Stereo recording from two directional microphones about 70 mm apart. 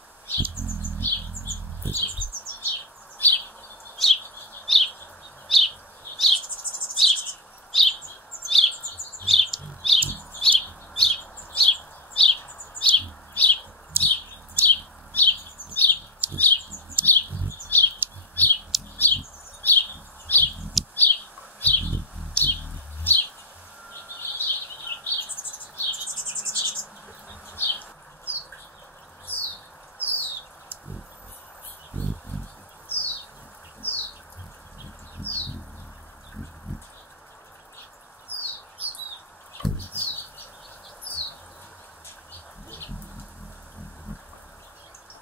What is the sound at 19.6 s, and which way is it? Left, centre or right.
Bird, left.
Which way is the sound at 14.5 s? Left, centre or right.
Left.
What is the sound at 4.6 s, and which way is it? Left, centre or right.
Bird, centre.